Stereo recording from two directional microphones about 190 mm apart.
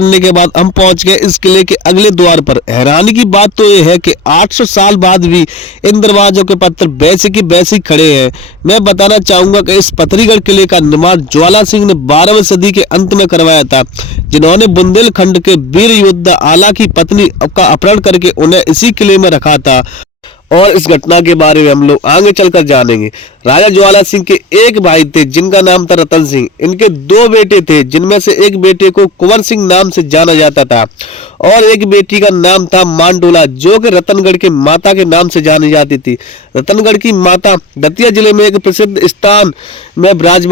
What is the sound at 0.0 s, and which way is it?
Speech, 40° left (ahead or behind).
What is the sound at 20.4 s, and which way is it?
A man's voice, 30° left (ahead or behind).